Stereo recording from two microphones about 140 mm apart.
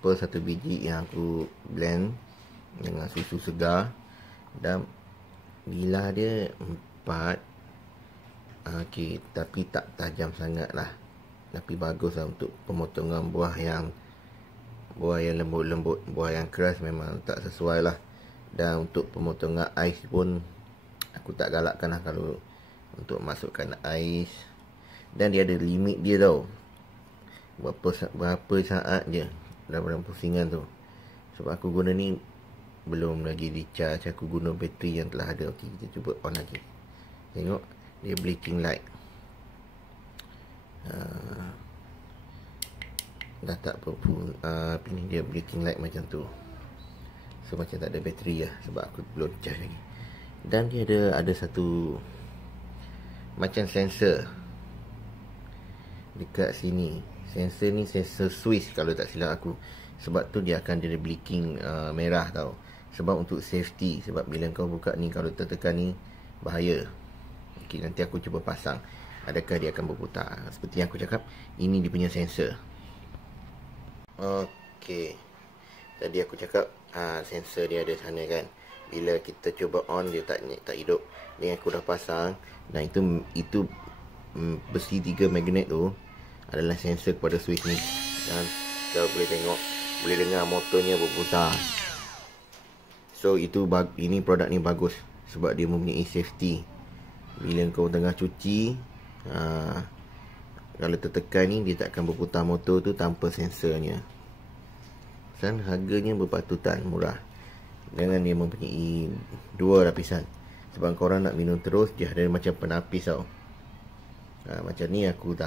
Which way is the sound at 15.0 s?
10° left (ahead or behind).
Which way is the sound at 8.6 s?
10° left (ahead or behind).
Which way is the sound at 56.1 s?
25° left (ahead or behind).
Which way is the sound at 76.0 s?
20° left (ahead or behind).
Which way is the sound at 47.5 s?
30° left (ahead or behind).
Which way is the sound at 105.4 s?
5° left (ahead or behind).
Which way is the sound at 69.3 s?
20° left (ahead or behind).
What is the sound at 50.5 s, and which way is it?
Speech, 30° left (ahead or behind).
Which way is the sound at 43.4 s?
35° left (ahead or behind).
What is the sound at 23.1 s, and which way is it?
Speech, 15° left (ahead or behind).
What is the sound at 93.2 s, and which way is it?
Speech, 15° left (ahead or behind).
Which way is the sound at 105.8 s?
15° left (ahead or behind).